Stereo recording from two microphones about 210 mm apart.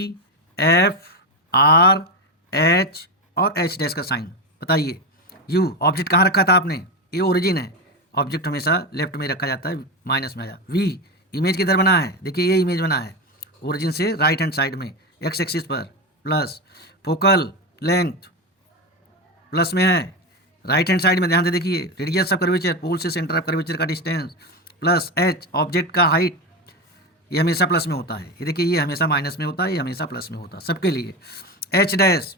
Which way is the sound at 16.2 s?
50° left (ahead or behind).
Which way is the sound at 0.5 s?
50° left (ahead or behind).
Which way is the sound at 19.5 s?
50° left (ahead or behind).